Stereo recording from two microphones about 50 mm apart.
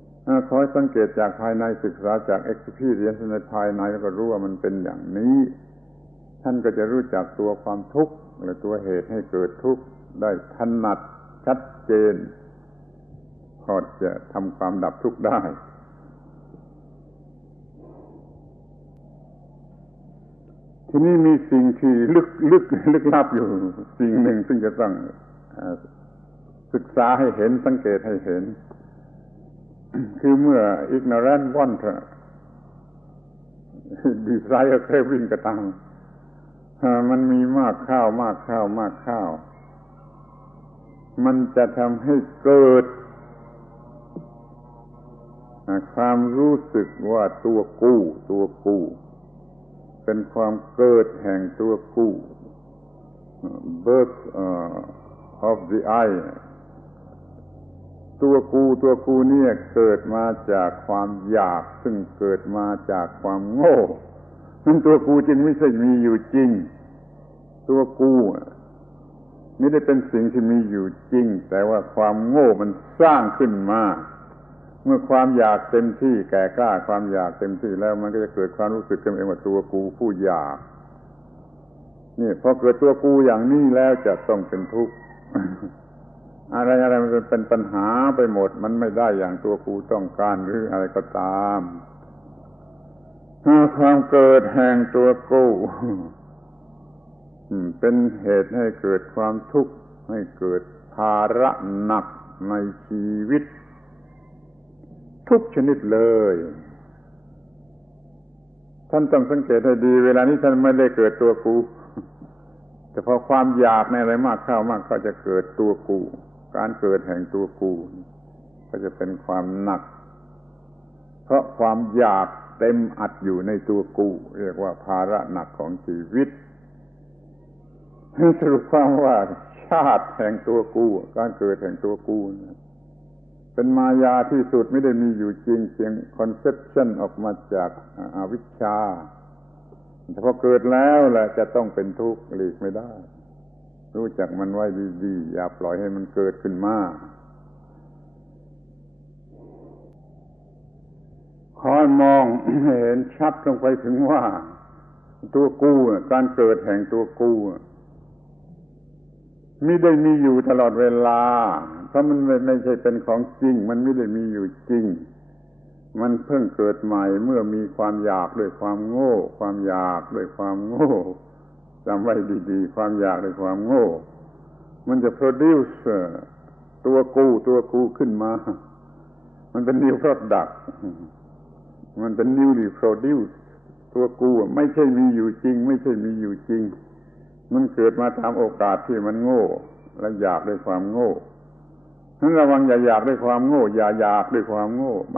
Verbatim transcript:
คอยสังเกตจากภายในศึกษาจาก experience ในภายในแล้วก็รู้ว่ามันเป็นอย่างนี้ท่านก็จะรู้จักตัวความทุกข์และตัวเหตุให้เกิดทุกข์ได้ถนัดชัดเจนพอจะทำความดับทุกข์ได้ทีนี้มีสิ่งที่ลึกลึกลึกลับอยู่สิ่งหนึ่งซึ่งจะต้องศึกษาให้เห็นสังเกตให้เห็นคือเมื่อ ignorant want desire craving กระตังมันมีมากข้าวมากข้าวมากข้าวมันจะทำให้เกิดความรู้สึกว่าตัวกู้ตัวกู้เป็นความเกิดแห่งตัวกู้ birth of the I ตัวกูตัวกูเนี่ยเกิดมาจากความอยากซึ่งเกิดมาจากความโง่นั่นตัวกูจึงไม่ใช่มีอยู่จริงตัวกูนี่ได้เป็นสิ่งที่มีอยู่จริงแต่ว่าความโง่มันสร้างขึ้นมาเมื่อความอยากเต็มที่แก่กล้าความอยากเต็มที่แล้วมันก็จะเกิดความรู้สึกกันเองว่าตัวกูผู้อยากนี่พอเกิดตัวกูอย่างนี้แล้วจะต้องเป็นทุกข์อะไรอะไรมันเป็นปัญหาไปหมดมันไม่ได้อย่างตัวกูต้องการหรืออะไรก็ตามความเกิดแห่งตัวกูเป็นเหตุให้เกิดความทุกข์ให้เกิดภาระหนักในชีวิตทุกชนิดเลยท่านต้องสังเกตให้ดีเวลานี้ท่านไม่ได้เกิดตัวกูแต่พอความอยากในอะไรมากเข้ามากก็จะเกิดตัวกูการเกิดแห่งตัวกูก็จะเป็นความหนักเพราะความอยากเต็มอัดอยู่ในตัวกูเรียกว่าภาระหนักของชีวิตสรุปความว่าชาติแห่งตัวกูการเกิดแห่งตัวกูเป็นมายาที่สุดไม่ได้มีอยู่จริงเพียง conception ออกมาจากอวิชชาแต่พอเกิดแล้วแหละจะต้องเป็นทุกข์หลีกไม่ได้รู้จักมันไว้ดีๆอย่าปล่อยให้มันเกิดขึ้นมาคอยมองเห็นชัดลงไปถึงว่าตัวกูการเกิดแห่งตัวกูไม่ได้มีอยู่ตลอดเวลาเพราะมันไม่ใช่เป็นของจริงมันไม่ได้มีอยู่จริงมันเพิ่งเกิดใหม่เมื่อมีความอยากด้วยความโง่ความอยากด้วยความโง่จำไว้ดีๆความอยากด้วยความโง่มันจะ produce ตัวกูตัวกูขึ้นมามันเป็น new product มันเป็น newly produced ตัวกูไม่ใช่มีอยู่จริงไม่ใช่มีอยู่จริงมันเกิดมาตามโอกาสที่มันโง่และอยากด้วยความโง่นั้นระวังอย่าอยากด้วยความโง่อย่าอยากด้วยความโง่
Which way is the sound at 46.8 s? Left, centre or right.
Right.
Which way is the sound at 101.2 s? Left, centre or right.
Centre.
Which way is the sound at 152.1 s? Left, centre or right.
Centre.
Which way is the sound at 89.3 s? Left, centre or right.
Centre.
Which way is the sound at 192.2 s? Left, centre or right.
Right.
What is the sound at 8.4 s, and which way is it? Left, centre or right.
A man's voice, right.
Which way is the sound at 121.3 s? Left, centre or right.
Right.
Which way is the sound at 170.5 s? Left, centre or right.
Right.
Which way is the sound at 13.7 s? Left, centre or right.
Right.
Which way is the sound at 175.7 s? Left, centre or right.
Right.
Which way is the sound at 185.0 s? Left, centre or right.
Centre.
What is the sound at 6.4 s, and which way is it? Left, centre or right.
A man's voice, right.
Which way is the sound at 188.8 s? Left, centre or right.
Right.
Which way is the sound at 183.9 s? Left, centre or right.
Right.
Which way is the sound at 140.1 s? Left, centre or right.
Centre.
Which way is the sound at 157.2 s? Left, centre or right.
Centre.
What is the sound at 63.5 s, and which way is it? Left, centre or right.
A man's voice, centre.